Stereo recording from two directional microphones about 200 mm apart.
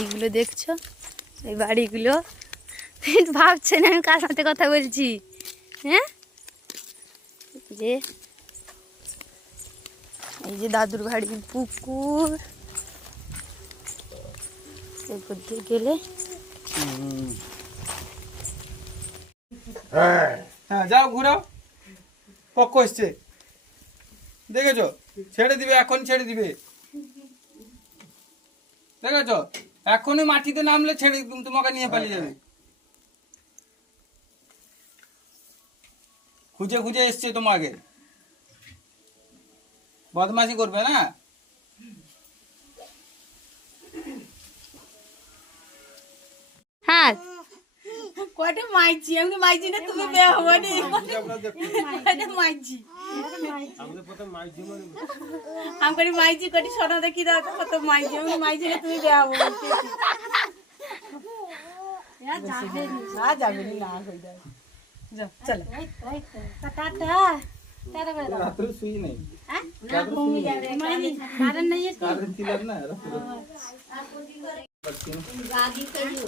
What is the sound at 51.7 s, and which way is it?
A woman's voice, 30° left (ahead or behind).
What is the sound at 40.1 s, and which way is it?
A man's voice, 25° right (ahead or behind).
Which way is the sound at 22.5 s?
35° right (ahead or behind).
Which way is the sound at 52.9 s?
Centre (ahead or behind).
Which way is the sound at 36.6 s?
30° right (ahead or behind).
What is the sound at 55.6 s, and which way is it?
A woman's voice, 25° left (ahead or behind).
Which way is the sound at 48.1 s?
20° left (ahead or behind).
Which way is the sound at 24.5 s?
40° right (ahead or behind).